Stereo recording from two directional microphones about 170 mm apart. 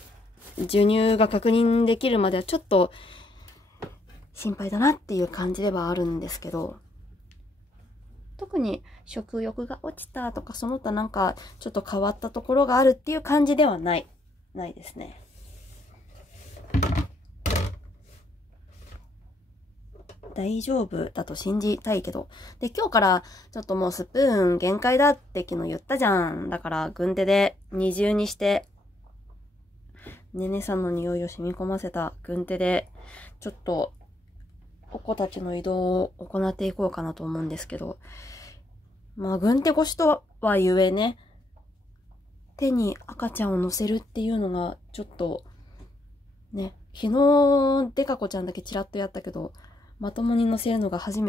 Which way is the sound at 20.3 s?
40° left (ahead or behind).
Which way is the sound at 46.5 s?
25° left (ahead or behind).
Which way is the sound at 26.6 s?
5° left (ahead or behind).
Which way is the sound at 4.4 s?
15° left (ahead or behind).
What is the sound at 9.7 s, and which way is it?
Speech, 10° left (ahead or behind).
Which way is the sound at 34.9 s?
30° left (ahead or behind).